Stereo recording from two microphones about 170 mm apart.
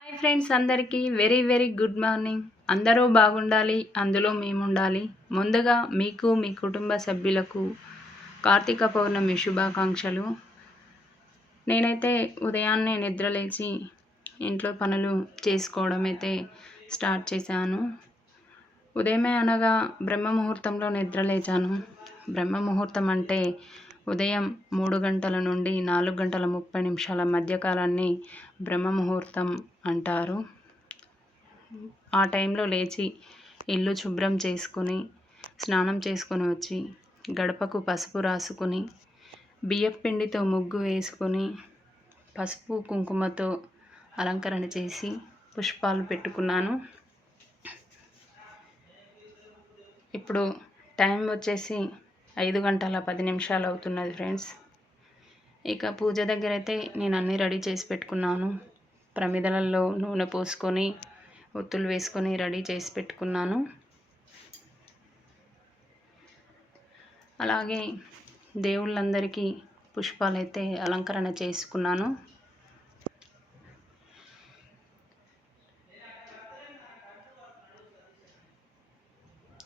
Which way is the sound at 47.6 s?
10° right (ahead or behind).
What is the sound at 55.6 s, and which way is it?
Speech, centre (ahead or behind).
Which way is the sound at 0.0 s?
5° left (ahead or behind).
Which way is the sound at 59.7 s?
5° right (ahead or behind).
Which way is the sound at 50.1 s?
5° left (ahead or behind).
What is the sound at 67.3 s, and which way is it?
A woman's voice, 5° left (ahead or behind).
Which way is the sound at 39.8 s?
5° left (ahead or behind).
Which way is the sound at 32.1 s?
5° left (ahead or behind).